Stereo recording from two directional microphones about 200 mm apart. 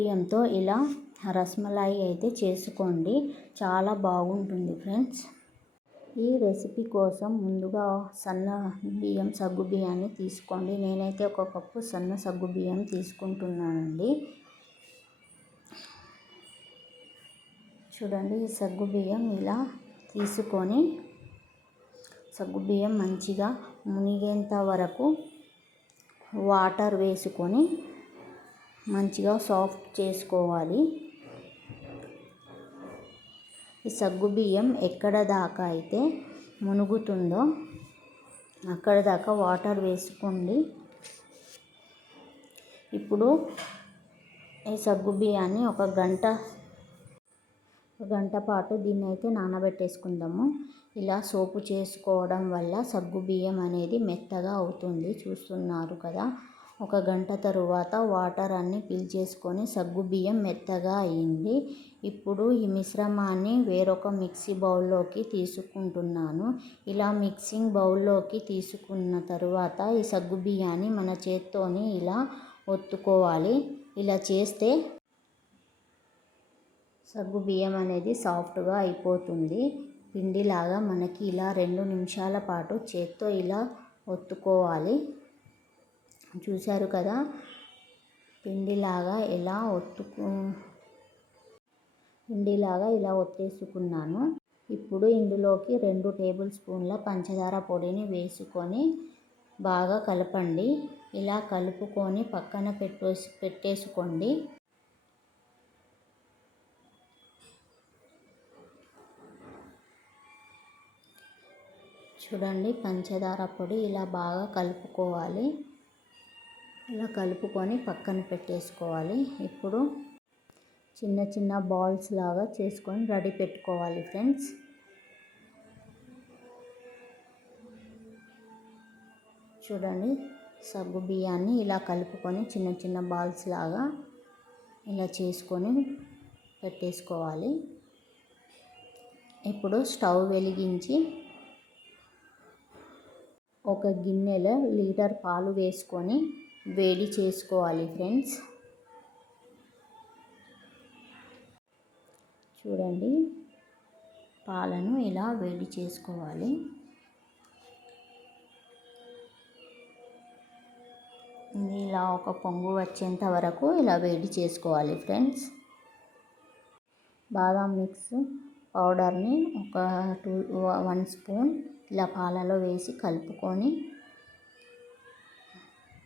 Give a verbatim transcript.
బియ్యంతో ఇలా రసమలాయి అయితే చేసుకోండి, చాలా బాగుంటుంది ఫ్రెండ్స్. ఈ రెసిపీ కోసం ముందుగా సన్న బియ్యం సగ్గు బియ్యాన్ని తీసుకోండి. నేనైతే ఒక కప్పు సన్న సగ్గు బియ్యం తీసుకుంటున్నానండి. చూడండి, ఈ సగ్గు బియ్యం ఇలా తీసుకొని సగ్గు బియ్యం మంచిగా మునిగేంత వరకు వాటర్ వేసుకొని మంచిగా సాఫ్ట్ చేసుకోవాలి. ఈ సగ్గు బియ్యం ఎక్కడ దాకా అయితే మునుగుతుందో అక్కడ దాకా వాటర్ వేసుకోండి. ఇప్పుడు ఈ సగ్గు బియ్యాన్ని ఒక గంట గంట పాటు దీన్ని అయితే నానబెట్టేసుకుందాము. ఇలా సోపు చేసుకోవడం వల్ల సగ్గు బియ్యం అనేది మెత్తగా అవుతుంది, చూస్తున్నారు కదా. ఒక గంట తరువాత వాటర్ అన్నీ పీల్చేసుకొని సగ్గు బియ్యం మెత్తగా అయ్యింది. ఇప్పుడు ఈ మిశ్రమాన్ని వేరొక మిక్సీ బౌల్లోకి తీసుకుంటున్నాను. ఇలా మిక్సింగ్ బౌల్లోకి తీసుకున్న తరువాత ఈ సగ్గు బియ్యాన్ని మన చేత్తోని ఇలా ఒత్తుకోవాలి. ఇలా చేస్తే సగ్గు బియ్యం అనేది సాఫ్ట్గా అయిపోతుంది. పిండిలాగా మనకి ఇలా రెండు నిమిషాల పాటు చేత్తో ఇలా ఒత్తుకోవాలి. చూశారు కదా, పిండిలాగా ఎలా ఒత్తుకు పిండిలాగా ఇలా ఒత్తేసుకున్నాను. ఇప్పుడు ఇందులోకి రెండు టేబుల్ స్పూన్ల పంచదార పొడిని వేసుకొని బాగా కలపండి. ఇలా కలుపుకొని పక్కన పెట్టేసి పెట్టేసుకోండి. చూడండి, పంచదార పొడి ఇలా బాగా కలుపుకోవాలి. ఇలా కలుపుకొని పక్కన పెట్టేసుకోవాలి. ఇప్పుడు చిన్న చిన్న బాల్స్ లాగా చేసుకొని రెడీ పెట్టుకోవాలి ఫ్రెండ్స్. చూడండి, సగ్గు బియ్యాన్ని ఇలా కలుపుకొని చిన్న చిన్న బాల్స్ లాగా ఇలా చేసుకొని పెట్టేసుకోవాలి. ఇప్పుడు స్టవ్ వెలిగించి ఒక గిన్నెలో లీటర్ పాలు వేసుకొని వేడి చేసుకోవాలి ఫ్రెండ్స్. చూడండి, పాలను ఇలా వేడి చేసుకోవాలి. ఇలా ఒక పొంగు వచ్చేంత వరకు ఇలా వేడి చేసుకోవాలి ఫ్రెండ్స్. బాదాం మిక్స్ పౌడర్ని ఒక టూ వన్ స్పూన్ ఇలా పాలలో వేసి కలుపుకొని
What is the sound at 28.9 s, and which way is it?
Speech, 10° left (ahead or behind).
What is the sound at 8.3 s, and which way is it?
Speech, 10° left (ahead or behind).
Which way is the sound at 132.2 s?
15° left (ahead or behind).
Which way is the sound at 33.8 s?
15° left (ahead or behind).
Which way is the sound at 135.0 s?
15° left (ahead or behind).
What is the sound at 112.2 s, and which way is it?
A woman's voice, 20° left (ahead or behind).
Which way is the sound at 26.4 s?
15° left (ahead or behind).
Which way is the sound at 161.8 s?
5° left (ahead or behind).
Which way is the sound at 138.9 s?
20° left (ahead or behind).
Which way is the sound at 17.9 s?
15° left (ahead or behind).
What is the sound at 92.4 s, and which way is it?
A woman's voice, 20° left (ahead or behind).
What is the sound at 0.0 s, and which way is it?
Speech, 5° left (ahead or behind).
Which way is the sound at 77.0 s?
15° left (ahead or behind).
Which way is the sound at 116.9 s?
15° left (ahead or behind).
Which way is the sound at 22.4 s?
10° left (ahead or behind).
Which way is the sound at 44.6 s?
10° left (ahead or behind).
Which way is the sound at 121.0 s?
15° left (ahead or behind).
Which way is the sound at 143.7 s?
15° left (ahead or behind).